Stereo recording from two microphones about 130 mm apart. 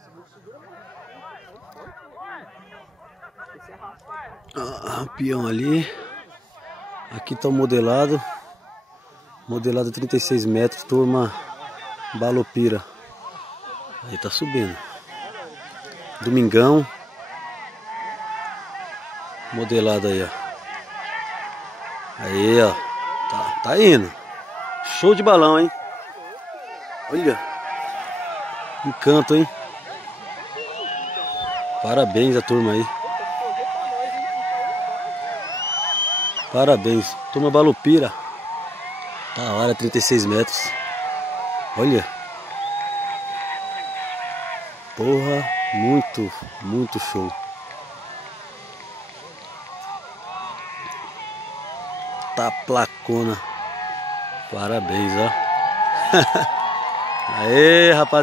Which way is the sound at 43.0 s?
15° left (ahead or behind).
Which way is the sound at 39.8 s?
25° right (ahead or behind).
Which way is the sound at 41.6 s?
20° left (ahead or behind).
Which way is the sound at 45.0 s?
20° left (ahead or behind).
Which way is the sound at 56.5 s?
40° left (ahead or behind).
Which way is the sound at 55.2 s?
30° left (ahead or behind).